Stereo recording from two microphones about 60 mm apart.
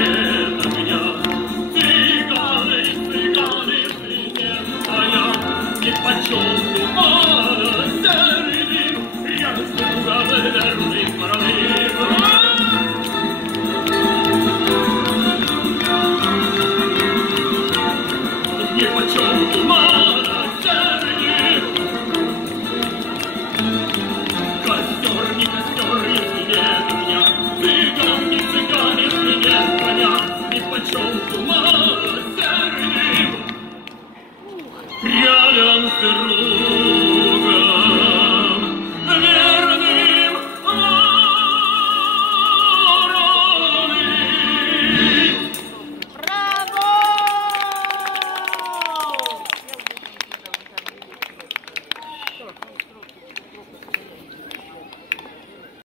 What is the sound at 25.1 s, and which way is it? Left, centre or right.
Music, right.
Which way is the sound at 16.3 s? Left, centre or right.
Right.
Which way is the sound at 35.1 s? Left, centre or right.
Right.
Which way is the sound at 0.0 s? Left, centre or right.
Right.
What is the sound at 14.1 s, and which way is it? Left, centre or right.
Music, right.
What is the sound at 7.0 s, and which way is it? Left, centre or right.
Music, right.